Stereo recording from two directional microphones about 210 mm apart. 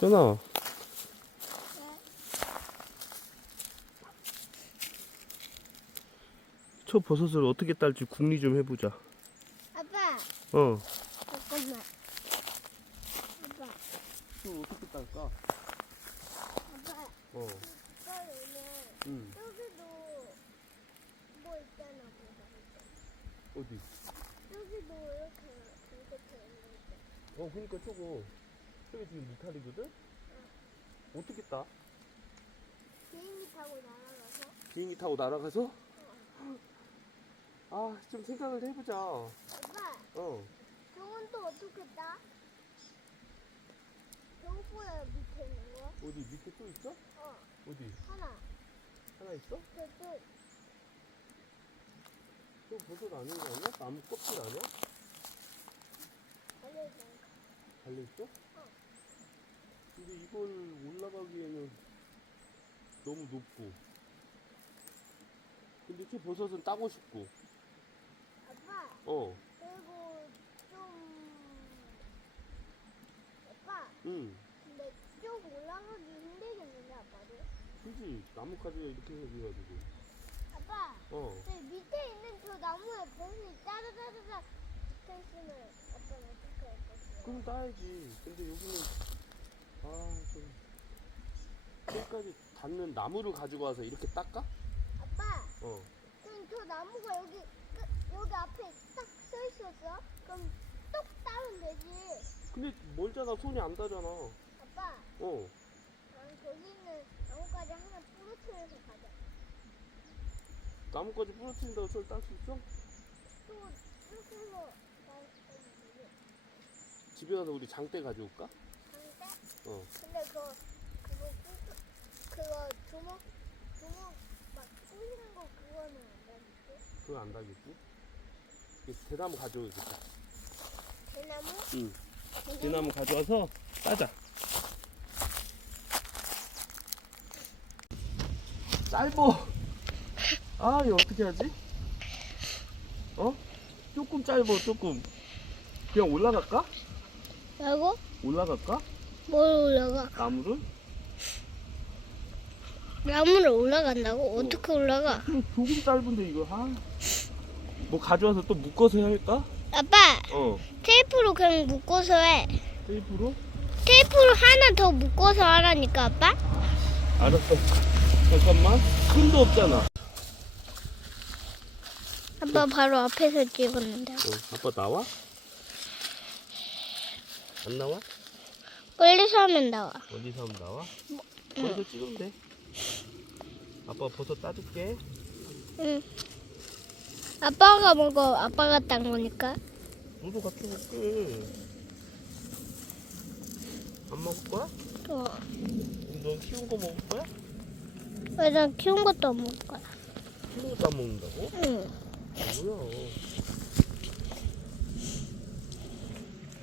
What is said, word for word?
끊어. 저 버섯을 어떻게 딸지 궁리 좀 해보자. 아빠. 어. 잠깐만. 아빠. 저 어떻게 딸까? 아빠. 어. 딸에는 응. 여기도 뭐 있잖아. 어디? 여기도 이렇게 이렇게 있는데. 어, 그러니까 저거 저게 지금 느타리거든? 어. 어떻게 따? 비행기 타고 날아가서. 비행기 타고 날아가서? 어. 아, 좀 생각을 해보자. 아빠. 어. 저건 또 어떻게 따? 저거야 밑에 있는 거? 어디 밑에 또 있어? 어. 어디? 하나. 하나 있어? 저쪽. 저거 버섯 아닌 거 아니야? 나무 껍질 아니야? 달려있어. 달려있어? 어. 근데 이걸 올라가기에는 너무 높고. 근데 저 버섯은 따고 싶고. 아빠. 어. 그리고 좀. 아빠. 응. 근데 쭉 올라가기 힘들겠는데 아빠도? 그지. 나뭇가지가 이렇게 해가지고. 아빠. 어. 저 밑에 있는 저 나무에 버섯이 따다다다다 붙어있으면 아빠는 어떻게 할 거지? 그럼 따야지. 근데 여기는 아 좀 여기까지 닿는 나무를 가지고 와서 이렇게 닦아? 아빠. 어. 그럼 저 나무가 여기 끝, 여기 앞에 딱 서 있었어? 그럼 똑 따면 되지. 근데 멀잖아. 손이 안 닿잖아. 아빠. 어. 난 거기 있는 나무까지 하나 부러뜨려서 가자. 나무까지 부러뜨린다고 저를 딸 수 있어? 또 이렇게 해서 따면 되지. 집에 가서 우리 장대 가져올까? 장대? 어. 근데 그거 그거 꾸, 그거 주먹 주먹 막 쑤시는 거 그거는 안 닿겠지? 그거 안 닿겠지? 대나무 가져오겠다. 대나무? 응. 대나무? 대나무 가져와서 따자. 짧어. 아, 이거 어떻게 하지? 어? 조금 짧어, 조금. 그냥 올라갈까? 뭐라고? 올라갈까? 뭘 올라가? 나무를? 나무를 올라간다고? 어. 어떻게 올라가? 조금 짧은데 이거. 아. 뭐 가져와서 또 묶어서 해야 할까? 아빠. 어. 테이프로 그냥 묶어서 해. 테이프로? 테이프로 하나 더 묶어서 하라니까 아빠. 알았어. 잠깐만. 끈도 없잖아. 아빠 바로 앞에서 찍었는데. 어, 아빠 나와? 안 나와? 멀리서 하면 나와. 멀리서 하면 나와? 뭐, 거기서 응. 찍으면 돼. 아빠가 버섯 따줄게. 응. 아빠가 먹어. 아빠가 딴 거니까. 너도 같이 먹게. 안 먹을 거야? 어. 그럼 넌 키운 거 먹을 거야? 왜 난 키운 것도 안 먹을 거야. 키운 것도 안 먹는다고? 응. 뭐야.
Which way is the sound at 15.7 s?
10° left (ahead or behind).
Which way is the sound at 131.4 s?
25° left (ahead or behind).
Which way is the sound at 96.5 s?
10° left (ahead or behind).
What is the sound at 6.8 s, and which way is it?
Speech, 5° left (ahead or behind).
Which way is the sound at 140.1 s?
5° left (ahead or behind).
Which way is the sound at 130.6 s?
20° left (ahead or behind).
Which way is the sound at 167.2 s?
35° right (ahead or behind).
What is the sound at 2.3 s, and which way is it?
Walk, centre (ahead or behind).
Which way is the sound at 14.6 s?
25° left (ahead or behind).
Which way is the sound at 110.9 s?
20° left (ahead or behind).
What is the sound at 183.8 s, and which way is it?
A woman's voice, centre (ahead or behind).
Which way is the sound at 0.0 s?
20° left (ahead or behind).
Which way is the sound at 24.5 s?
15° left (ahead or behind).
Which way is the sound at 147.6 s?
20° right (ahead or behind).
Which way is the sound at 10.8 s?
20° left (ahead or behind).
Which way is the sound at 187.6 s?
10° left (ahead or behind).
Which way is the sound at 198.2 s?
5° left (ahead or behind).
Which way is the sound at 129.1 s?
20° left (ahead or behind).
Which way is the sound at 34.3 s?
15° left (ahead or behind).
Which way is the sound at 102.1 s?
15° left (ahead or behind).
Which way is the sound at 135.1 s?
10° left (ahead or behind).